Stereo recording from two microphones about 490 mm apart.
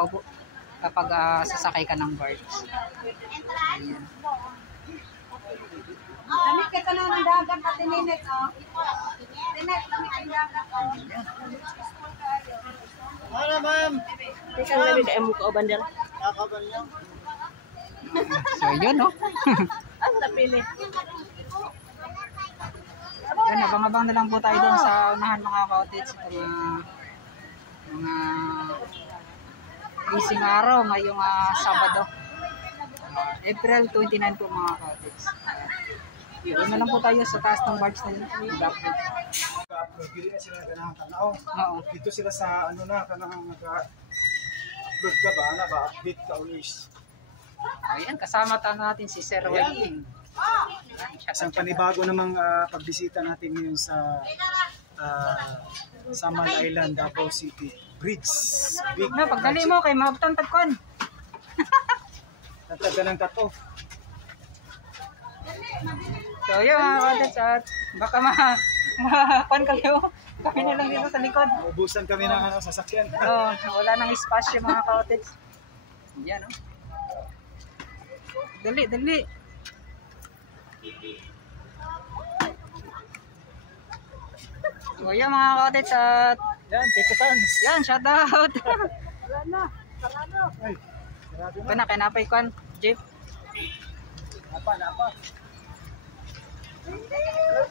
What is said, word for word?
kapag uh, sasakay ka ng barge. Ayan. Lamig ka na ng dagat at tininet, oh. Tininet, lamig ang dagat, oh. Ano, ma'am? Teka, lamig ka mo ka o bandel? Nakabandel. So, yun, no? Ang napili. Yun, abang-abang na lang po tayo doon sa unahan mga ka-outits. Ito mga mga ising araw ngayong uh, Sabado. April twenty-nine po mga ka-outits. Doon na lang po tayo sa taas ng barge na yun. Pagpili na sila ganang tanaw. Dito sila sa ano na, kanang nag-upload ka ba? Na ba? Update ka always. Ayan, kasama natin si Sir Wayne. Isang panibago namang uh, pagbisita natin ngayon sa uh, Samal Island, Davao City. Bridge. Big no, pagdali mo kay maabtan tagkon. Tataga ng tato. So yun mga kadets, at baka ma-pan kayo. Kami na lang dito sa likod. Maubusan kami ng ano, sasakyan. Oo, oh, wala nang espasyo mga kadets. Yan o. Oh. Dali, dali. So yan mga kadets, at yan, Tito Tans. Yan, shout out. Wala na, sarado. Ito na, kinapay ko, Jeep. Napa, napa.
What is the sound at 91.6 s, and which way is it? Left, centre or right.
Speech, right.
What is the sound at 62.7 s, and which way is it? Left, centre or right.
Speech, right.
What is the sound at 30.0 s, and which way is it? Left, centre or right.
Speech, right.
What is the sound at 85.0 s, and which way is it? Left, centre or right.
Speech, right.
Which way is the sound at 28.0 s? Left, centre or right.
Right.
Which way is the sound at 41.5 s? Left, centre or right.
Right.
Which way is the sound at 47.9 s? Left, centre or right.
Right.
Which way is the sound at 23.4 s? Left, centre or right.
Right.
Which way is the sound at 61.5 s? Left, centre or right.
Right.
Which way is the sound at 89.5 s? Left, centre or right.
Right.